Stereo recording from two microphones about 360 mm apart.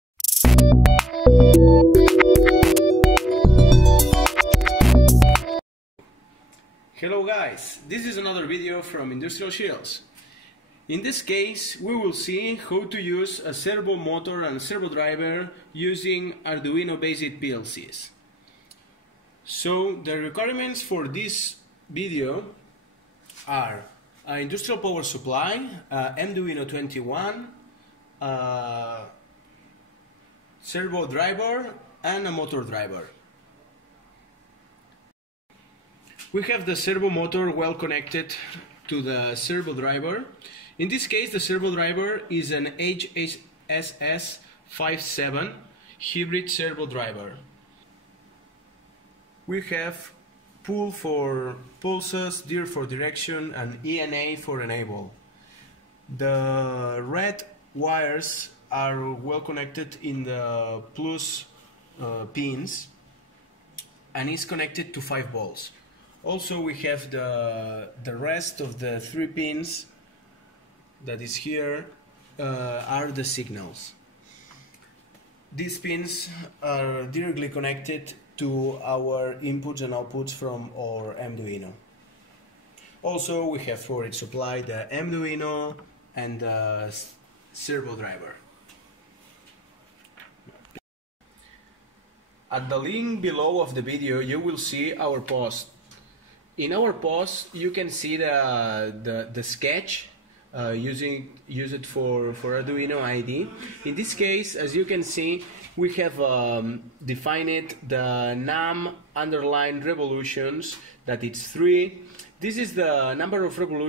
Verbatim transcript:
Hello guys, this is another video from Industrial Shields. In this case, we will see how to use a servo motor and servo driver using Arduino-based P L Cs. So the requirements for this video are an industrial power supply, uh, Arduino twenty-one, uh, servo driver and a motor driver. We have the servo motor well connected to the servo driver. In this case, the servo driver is an H S S fifty-seven hybrid servo driver. We have pull for pulses, D I R for direction, and E N A for enable. The red wires are well connected in the plus uh, pins and is connected to five volts. Also, we have the, the rest of the three pins that is here uh, are the signals. These pins are directly connected to our inputs and outputs from our Arduino. Also, we have for its supply the Arduino and the servo driver. At the link below of the video, you will see our post. In our post, you can see the the, the sketch uh, using use it for for Arduino I D. In this case, as you can see, we have um, defined the num underline revolutions, that it's three. This is the number of revolutions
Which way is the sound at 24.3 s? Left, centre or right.
Left.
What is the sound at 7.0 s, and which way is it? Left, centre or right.
A man's voice, left.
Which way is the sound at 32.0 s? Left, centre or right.
Left.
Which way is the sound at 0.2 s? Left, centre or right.
Centre.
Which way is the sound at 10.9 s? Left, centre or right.
Left.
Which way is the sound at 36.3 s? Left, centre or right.
Left.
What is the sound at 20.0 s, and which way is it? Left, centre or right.
Speech, left.